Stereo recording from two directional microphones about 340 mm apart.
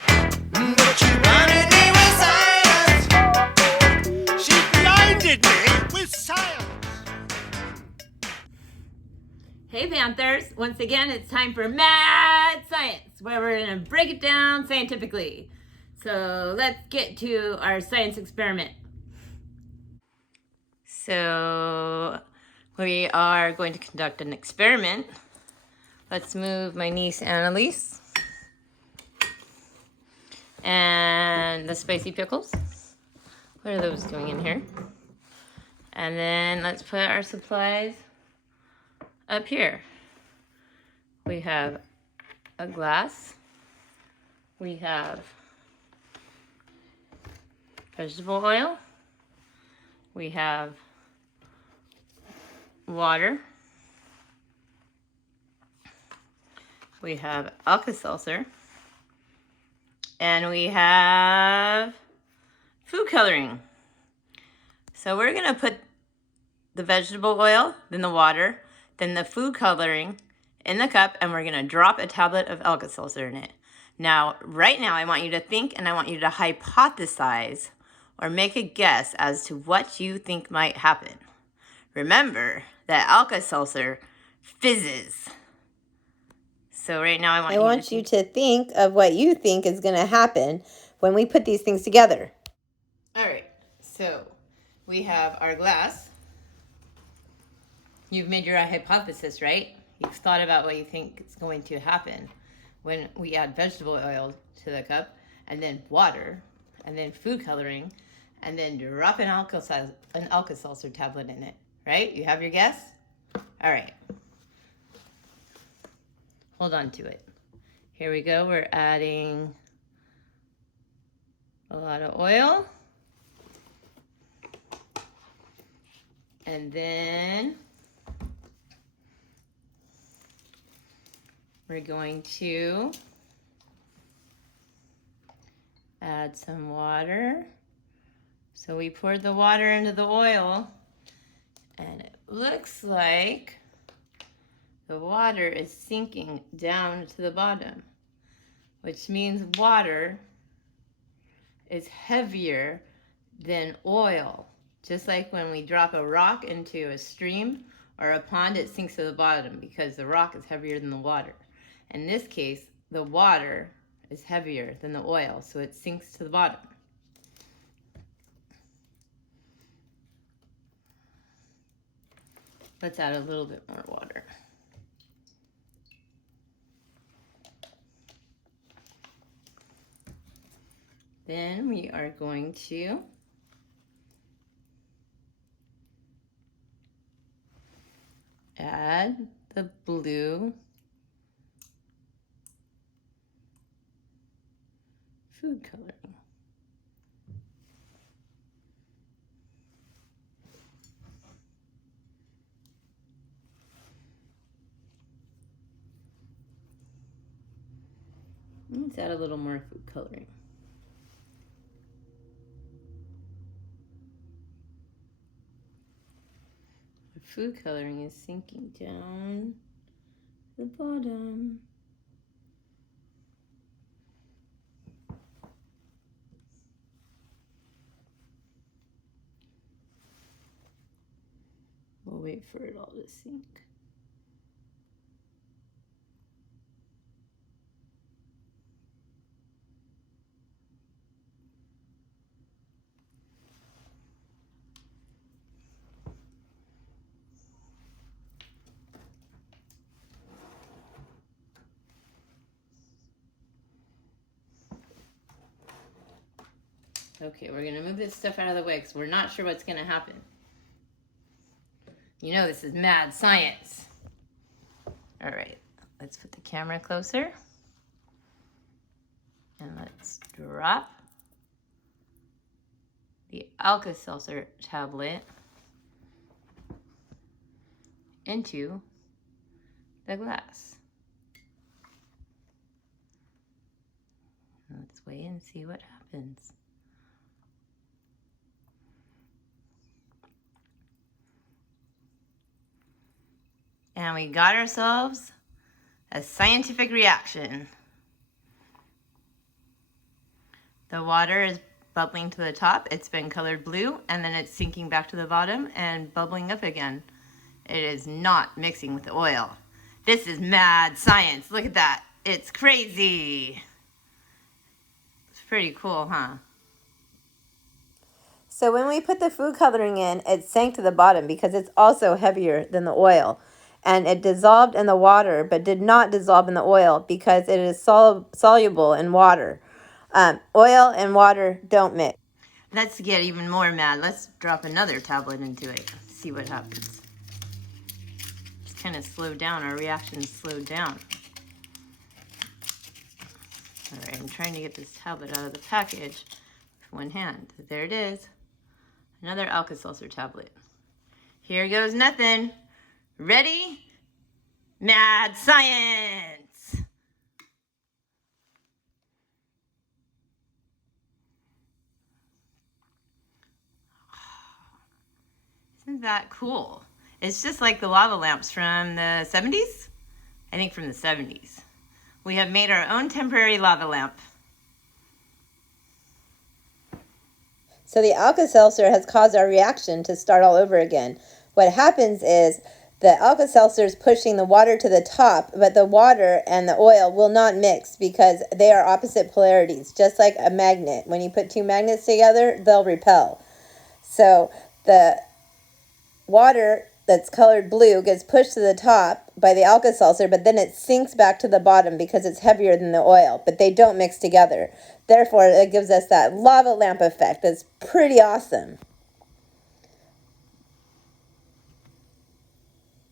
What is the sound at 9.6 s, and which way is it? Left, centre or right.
A woman's voice, centre.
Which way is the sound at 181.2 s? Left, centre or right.
Left.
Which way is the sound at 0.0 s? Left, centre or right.
Centre.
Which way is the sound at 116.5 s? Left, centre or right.
Left.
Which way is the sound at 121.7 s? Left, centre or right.
Left.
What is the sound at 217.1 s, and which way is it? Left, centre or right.
Speech, left.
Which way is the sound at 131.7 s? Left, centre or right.
Left.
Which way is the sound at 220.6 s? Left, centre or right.
Left.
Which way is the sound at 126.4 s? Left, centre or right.
Left.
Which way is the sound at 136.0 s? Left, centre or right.
Left.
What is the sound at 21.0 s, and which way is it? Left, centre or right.
Speech, centre.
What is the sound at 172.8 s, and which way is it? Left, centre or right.
Speech, left.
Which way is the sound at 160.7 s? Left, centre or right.
Left.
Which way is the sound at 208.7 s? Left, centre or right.
Left.